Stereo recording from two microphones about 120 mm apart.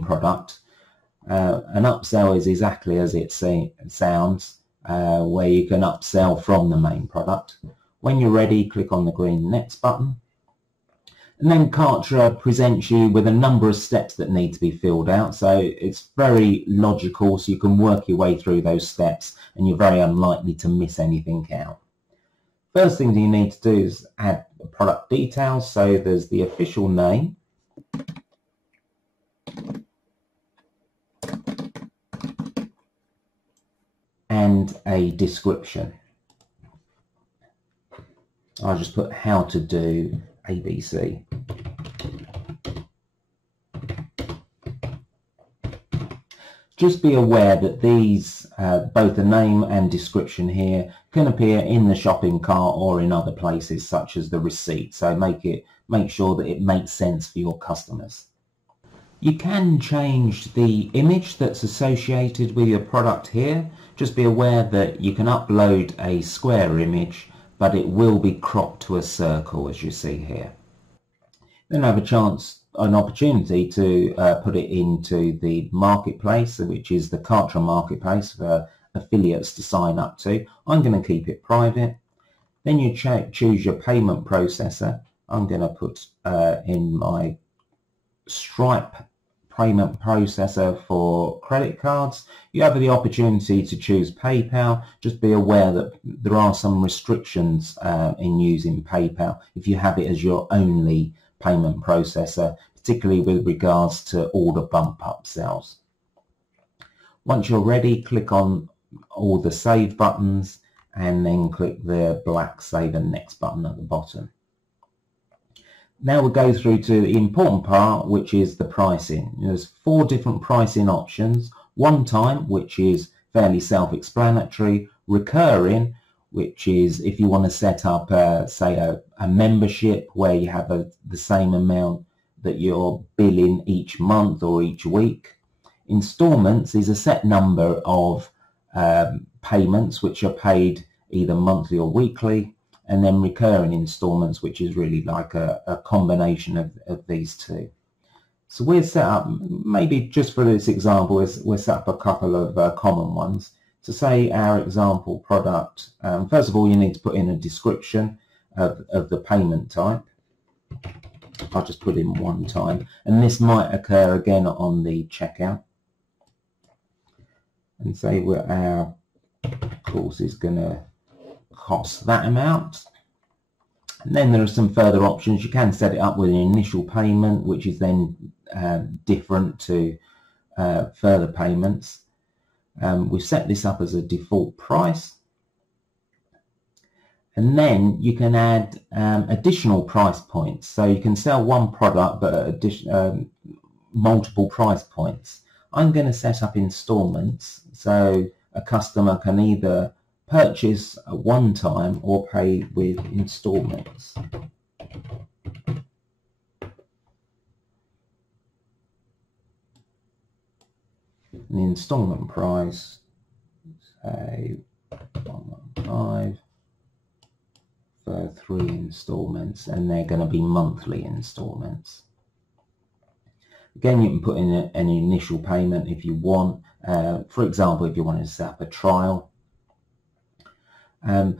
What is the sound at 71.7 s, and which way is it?
Speech, centre (ahead or behind).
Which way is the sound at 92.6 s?
5° right (ahead or behind).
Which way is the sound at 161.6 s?
10° right (ahead or behind).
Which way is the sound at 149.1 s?
Centre (ahead or behind).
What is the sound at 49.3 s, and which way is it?
Speech, centre (ahead or behind).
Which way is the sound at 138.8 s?
Centre (ahead or behind).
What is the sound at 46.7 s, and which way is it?
Speech, 5° right (ahead or behind).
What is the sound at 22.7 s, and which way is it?
Speech, 5° right (ahead or behind).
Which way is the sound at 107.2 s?
Centre (ahead or behind).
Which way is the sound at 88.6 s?
25° right (ahead or behind).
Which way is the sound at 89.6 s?
Centre (ahead or behind).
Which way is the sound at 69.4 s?
5° right (ahead or behind).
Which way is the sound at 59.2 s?
5° right (ahead or behind).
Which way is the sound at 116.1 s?
Centre (ahead or behind).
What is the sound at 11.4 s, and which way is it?
Speech, centre (ahead or behind).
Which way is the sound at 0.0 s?
Centre (ahead or behind).